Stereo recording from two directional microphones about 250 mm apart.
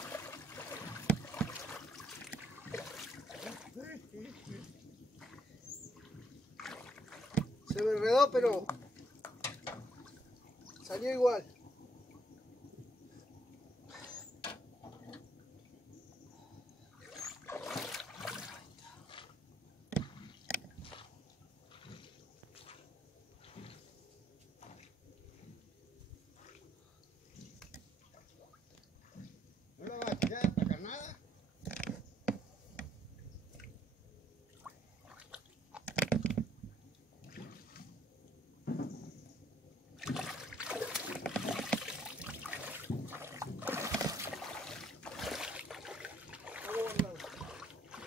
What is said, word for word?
Se me enredó, pero salió igual. ¿No la vas a tirar a sacar nada?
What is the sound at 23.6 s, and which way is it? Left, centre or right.
Roaring cats, left.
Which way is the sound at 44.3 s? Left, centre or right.
Centre.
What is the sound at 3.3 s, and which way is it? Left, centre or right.
Boat, centre.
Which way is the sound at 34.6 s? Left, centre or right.
Centre.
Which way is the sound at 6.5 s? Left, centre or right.
Centre.